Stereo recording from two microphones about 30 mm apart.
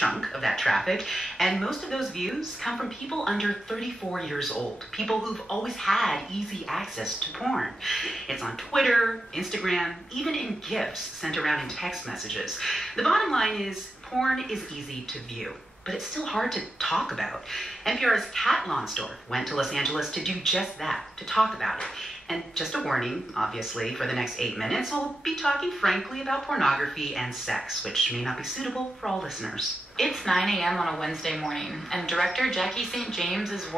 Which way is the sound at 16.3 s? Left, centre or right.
Centre.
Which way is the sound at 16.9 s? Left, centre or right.
Centre.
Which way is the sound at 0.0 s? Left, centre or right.
Centre.